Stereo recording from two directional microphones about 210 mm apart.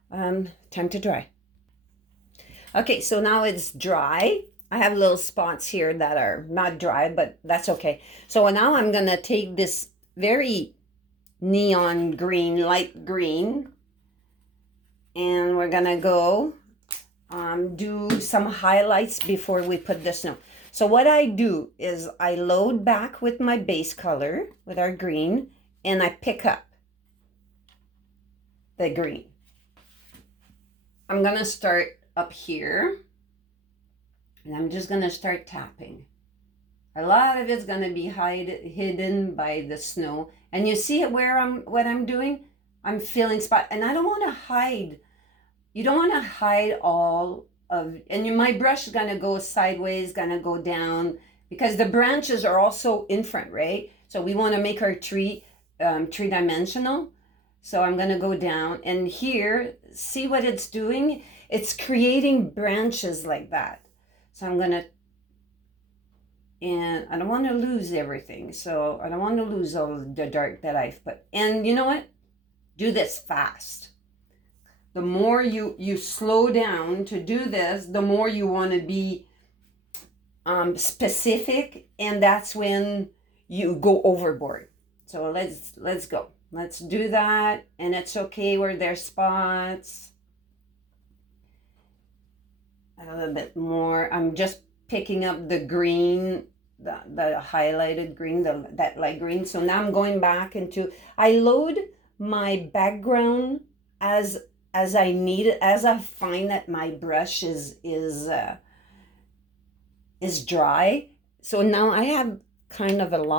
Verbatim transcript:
um, time to dry. Okay, so now it's dry. I have little spots here that are not dry, but that's okay. So now I'm gonna take this very neon green, light green, and we're gonna go um, do some highlights before we put the snow. So what I do is I load back with my base color, with our green, and I pick up the green. I'm gonna start up here, and I'm just gonna start tapping. A lot of it's gonna be hide, hidden by the snow. And you see where I'm, what I'm doing? I'm filling spot, and I don't wanna hide. You don't wanna hide all of, and you, my brush is gonna go sideways, gonna go down, because the branches are also in front, right? So we wanna make our tree um, three-dimensional. So I'm gonna go down, and here, see what it's doing? It's creating branches like that. So I'm gonna, and I don't want to lose everything. So I don't want to lose all the dark that I've put. And you know what? Do this fast. The more you, you slow down to do this, the more you want to be um, specific. And that's when you go overboard. So let's, let's go. Let's do that. And it's okay where there's spots. A little bit more. I'm just picking up the green, the, the highlighted green, the, that light green. So now I'm going back into, I load my background as as I need it, as I find that my brush is is uh, is dry. So now I have kind of a lot.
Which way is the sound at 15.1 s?
25° left (ahead or behind).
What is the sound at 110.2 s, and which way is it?
A woman's voice, 30° left (ahead or behind).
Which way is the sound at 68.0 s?
30° left (ahead or behind).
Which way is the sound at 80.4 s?
30° left (ahead or behind).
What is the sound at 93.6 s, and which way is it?
A woman's voice, 30° left (ahead or behind).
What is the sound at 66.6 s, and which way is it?
Speech, 30° left (ahead or behind).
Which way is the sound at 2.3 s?
30° left (ahead or behind).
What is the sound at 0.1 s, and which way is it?
Speech, 35° left (ahead or behind).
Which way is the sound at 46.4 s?
30° left (ahead or behind).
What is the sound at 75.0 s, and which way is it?
Speech, 25° left (ahead or behind).